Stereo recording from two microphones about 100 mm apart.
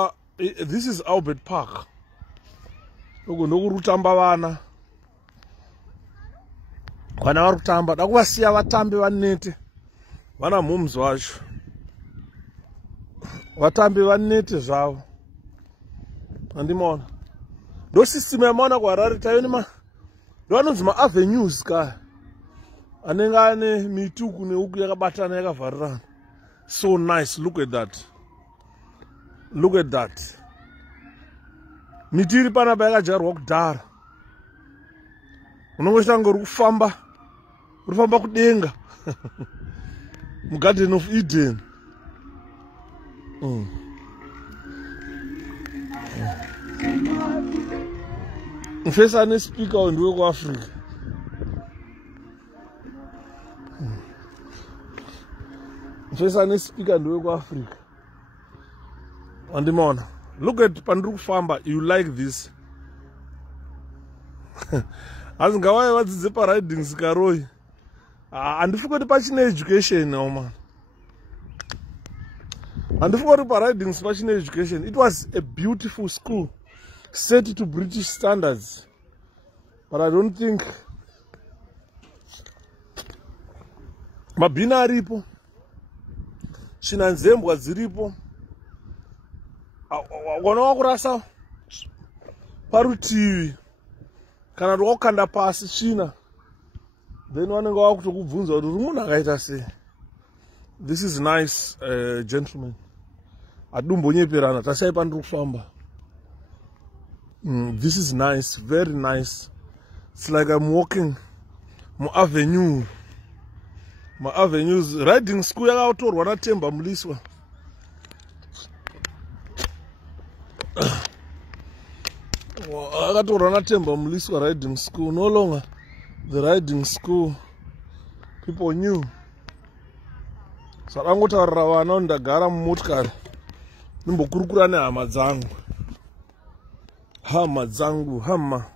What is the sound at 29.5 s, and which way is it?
A man's voice, 30° right (ahead or behind).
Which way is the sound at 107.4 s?
55° right (ahead or behind).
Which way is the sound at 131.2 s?
55° right (ahead or behind).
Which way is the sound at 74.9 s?
35° right (ahead or behind).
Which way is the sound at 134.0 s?
45° right (ahead or behind).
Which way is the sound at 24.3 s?
45° right (ahead or behind).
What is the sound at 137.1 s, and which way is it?
A man's voice, 90° right.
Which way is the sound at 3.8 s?
30° right (ahead or behind).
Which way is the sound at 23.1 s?
45° right (ahead or behind).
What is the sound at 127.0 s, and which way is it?
Speech, 45° right (ahead or behind).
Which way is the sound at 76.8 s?
55° right (ahead or behind).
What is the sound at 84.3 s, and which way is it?
Speech, 25° right (ahead or behind).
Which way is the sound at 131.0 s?
35° right (ahead or behind).